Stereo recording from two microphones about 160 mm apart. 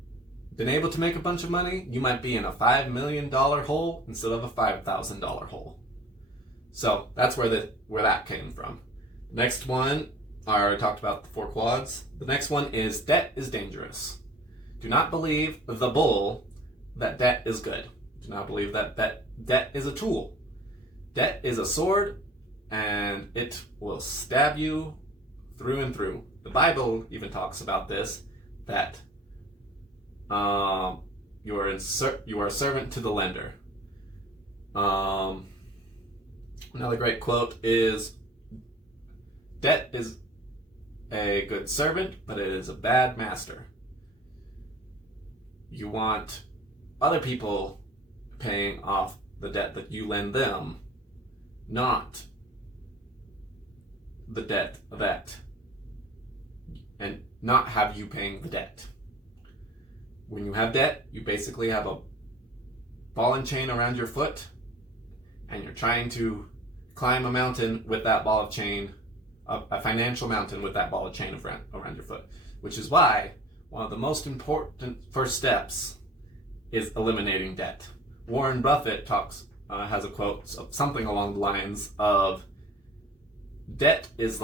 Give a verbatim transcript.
Been able to make a bunch of money, you might be in a five million dollars hole instead of a five thousand dollars hole. So that's where the where that came from. Next one, I already talked about the four quads. The next one is debt is dangerous. Do not believe the bull that debt is good. Do not believe that debt, debt is a tool. Debt is a sword, and it will stab you through and through. The Bible even talks about this, that um, you are in ser- you are a servant to the lender. Um, another great quote is, debt is a good servant, but it is a bad master. You want other people paying off the debt that you lend them, not the debt that, and not have you paying the debt. When you have debt, you basically have a ball and chain around your foot, and you're trying to climb a mountain with that ball of chain, a, a financial mountain with that ball of chain around, around your foot. Which is why one of the most important first steps is eliminating debt. Warren Buffett talks, uh, has a quote, something along the lines of, debt is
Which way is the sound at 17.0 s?
25° left (ahead or behind).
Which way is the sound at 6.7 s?
30° left (ahead or behind).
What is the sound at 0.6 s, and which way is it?
Speech, 30° left (ahead or behind).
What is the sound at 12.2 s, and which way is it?
Speech, 30° left (ahead or behind).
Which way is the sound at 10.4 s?
30° left (ahead or behind).